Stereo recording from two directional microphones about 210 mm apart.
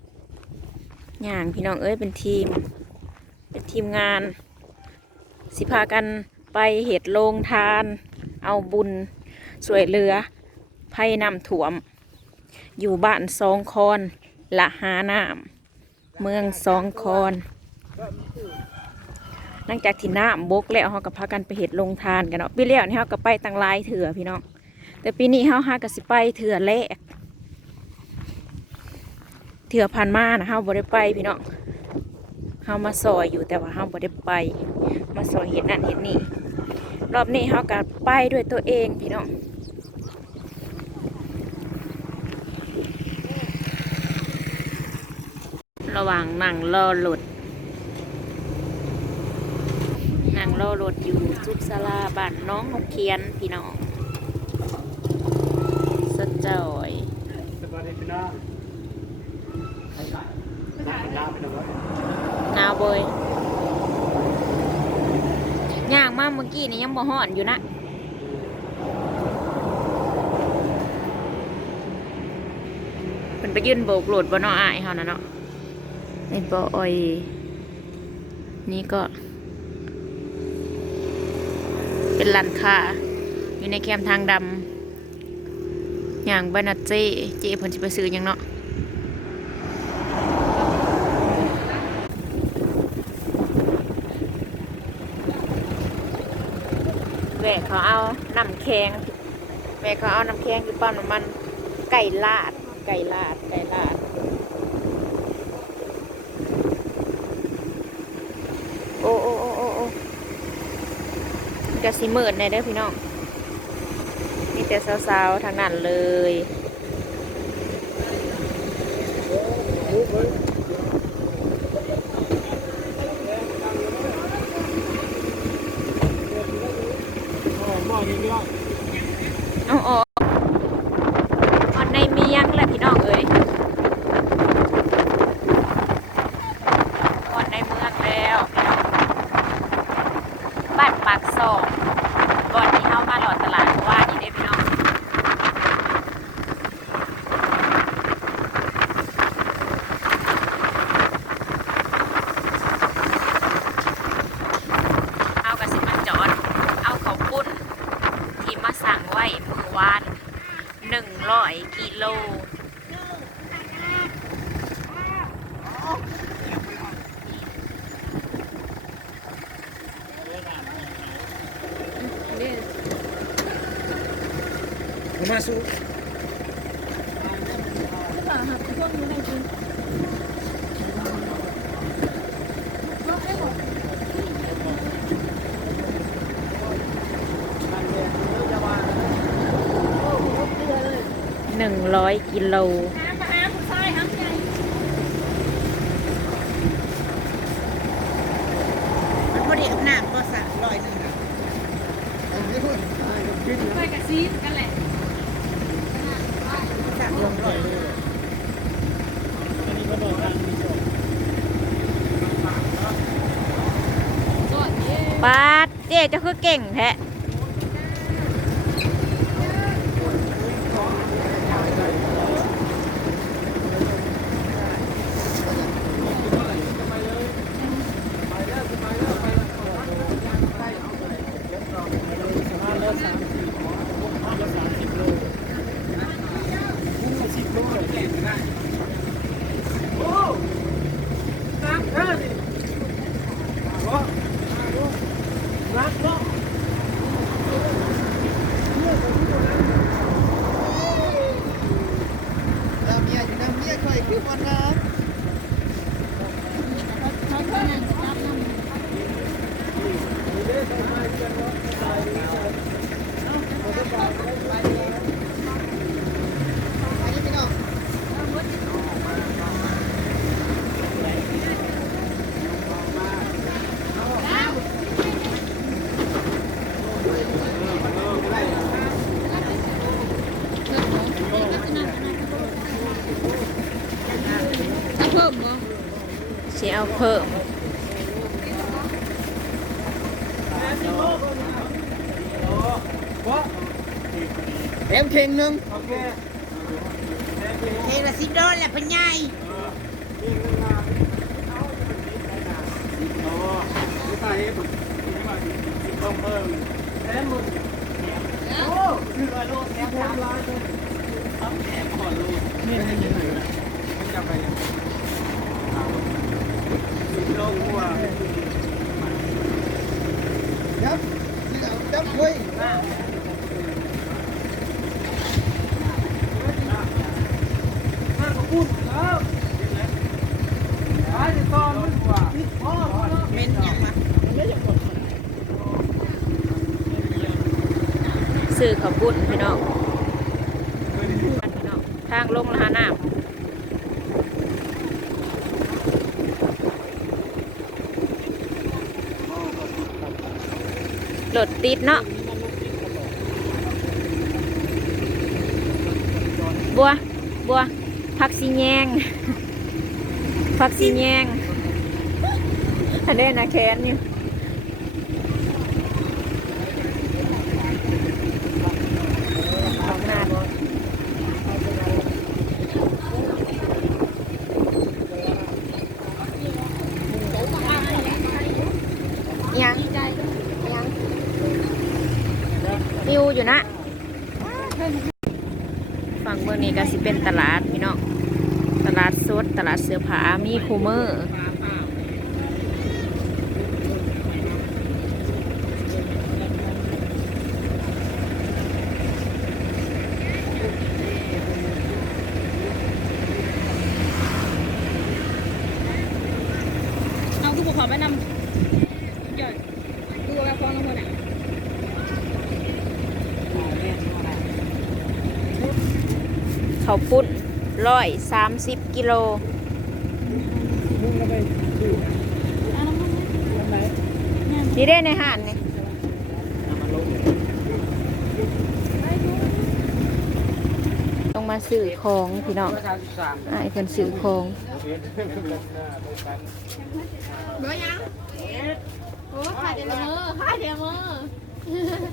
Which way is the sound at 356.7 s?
5° right (ahead or behind).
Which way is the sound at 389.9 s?
Centre (ahead or behind).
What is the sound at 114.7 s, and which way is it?
Speech, 10° left (ahead or behind).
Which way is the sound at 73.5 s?
5° left (ahead or behind).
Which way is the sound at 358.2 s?
5° right (ahead or behind).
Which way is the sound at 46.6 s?
5° left (ahead or behind).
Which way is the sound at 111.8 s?
5° right (ahead or behind).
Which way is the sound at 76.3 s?
10° left (ahead or behind).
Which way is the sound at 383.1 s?
20° left (ahead or behind).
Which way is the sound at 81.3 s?
Centre (ahead or behind).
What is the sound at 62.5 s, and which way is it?
Speech, 20° left (ahead or behind).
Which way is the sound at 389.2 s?
5° left (ahead or behind).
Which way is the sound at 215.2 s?
Centre (ahead or behind).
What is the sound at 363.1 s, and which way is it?
Speech, 15° right (ahead or behind).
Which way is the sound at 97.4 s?
10° right (ahead or behind).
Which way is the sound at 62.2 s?
5° left (ahead or behind).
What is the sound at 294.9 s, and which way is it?
Speech, 20° right (ahead or behind).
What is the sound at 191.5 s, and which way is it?
Speech, 5° right (ahead or behind).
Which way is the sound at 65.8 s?
15° left (ahead or behind).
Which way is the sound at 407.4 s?
55° left (ahead or behind).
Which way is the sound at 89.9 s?
10° left (ahead or behind).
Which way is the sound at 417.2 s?
Centre (ahead or behind).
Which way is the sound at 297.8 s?
55° right (ahead or behind).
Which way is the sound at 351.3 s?
Centre (ahead or behind).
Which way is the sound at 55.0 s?
20° right (ahead or behind).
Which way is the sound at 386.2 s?
5° left (ahead or behind).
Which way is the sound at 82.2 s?
Centre (ahead or behind).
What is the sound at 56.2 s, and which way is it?
Wild animals, 20° left (ahead or behind).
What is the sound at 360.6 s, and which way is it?
Speech, 5° right (ahead or behind).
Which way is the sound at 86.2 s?
Centre (ahead or behind).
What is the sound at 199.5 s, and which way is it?
Vehicle, 55° right (ahead or behind).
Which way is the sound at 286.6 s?
Centre (ahead or behind).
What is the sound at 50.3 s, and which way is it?
Speech, centre (ahead or behind).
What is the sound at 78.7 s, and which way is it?
A woman's voice, 5° left (ahead or behind).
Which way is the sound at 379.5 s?
15° left (ahead or behind).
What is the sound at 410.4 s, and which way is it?
Vehicle, 55° left (ahead or behind).